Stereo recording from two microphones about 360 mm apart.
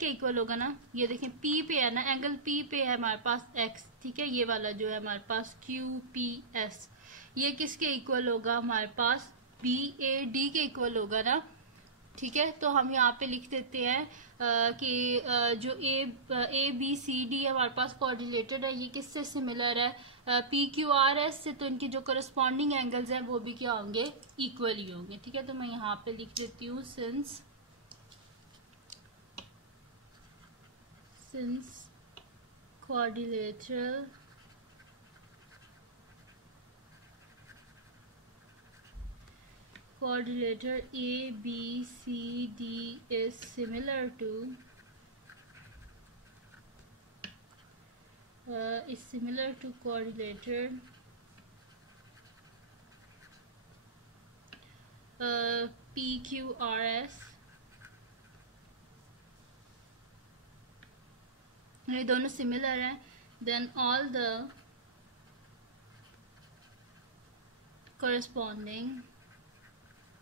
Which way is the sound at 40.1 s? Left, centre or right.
Right.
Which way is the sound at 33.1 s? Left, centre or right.
Right.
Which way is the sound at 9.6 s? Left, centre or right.
Right.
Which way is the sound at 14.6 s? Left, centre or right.
Centre.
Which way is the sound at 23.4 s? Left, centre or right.
Centre.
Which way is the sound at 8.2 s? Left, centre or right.
Right.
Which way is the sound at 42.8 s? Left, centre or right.
Right.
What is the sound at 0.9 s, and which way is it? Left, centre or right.
A woman's voice, right.